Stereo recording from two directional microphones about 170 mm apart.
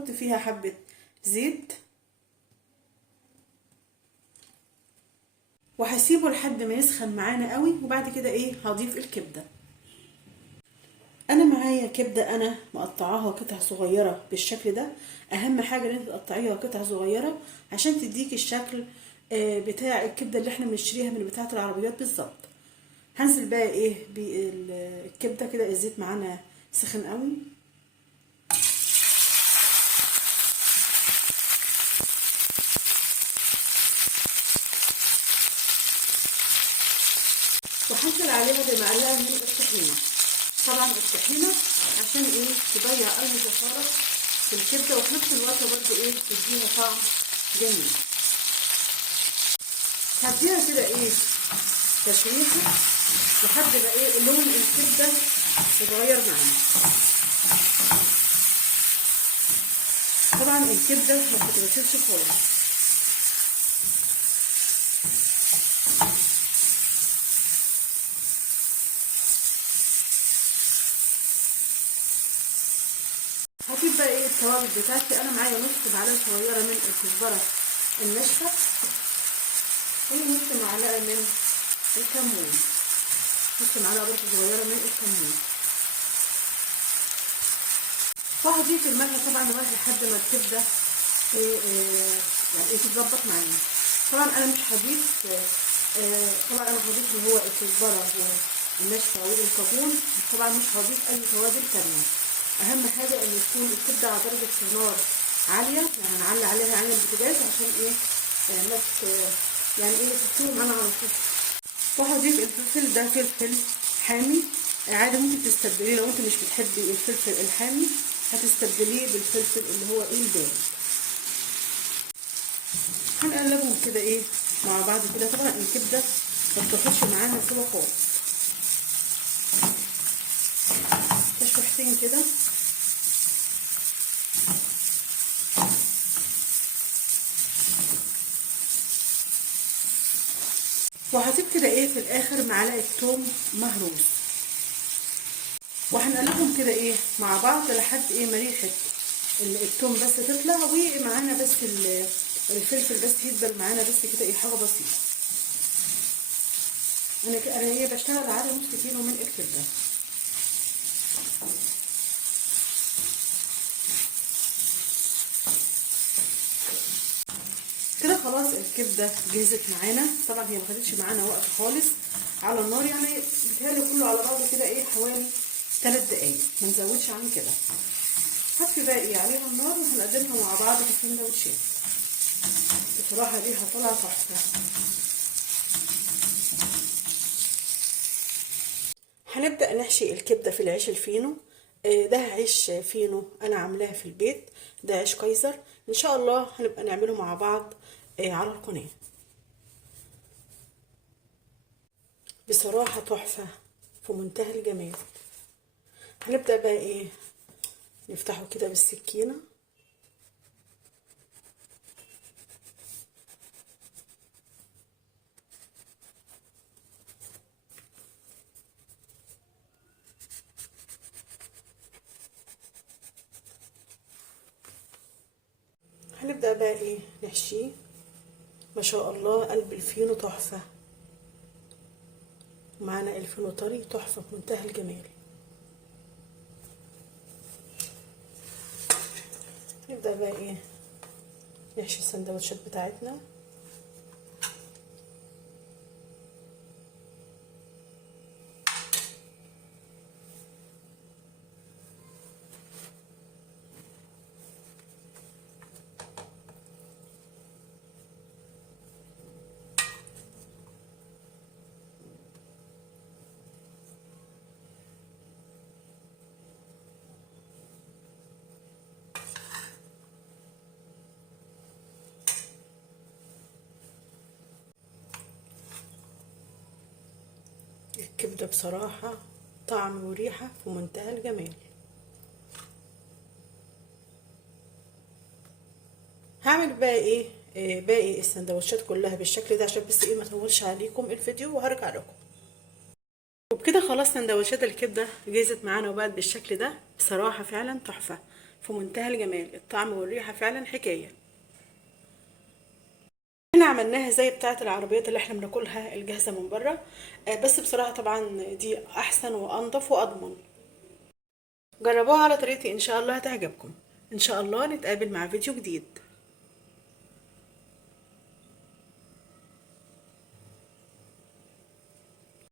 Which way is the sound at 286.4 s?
40° right (ahead or behind).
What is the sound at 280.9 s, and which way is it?
Speech, 40° right (ahead or behind).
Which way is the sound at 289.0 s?
40° right (ahead or behind).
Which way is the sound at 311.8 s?
Centre (ahead or behind).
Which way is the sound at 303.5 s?
Centre (ahead or behind).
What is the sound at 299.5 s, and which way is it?
A woman's voice, centre (ahead or behind).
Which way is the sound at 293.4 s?
5° left (ahead or behind).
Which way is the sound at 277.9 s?
40° right (ahead or behind).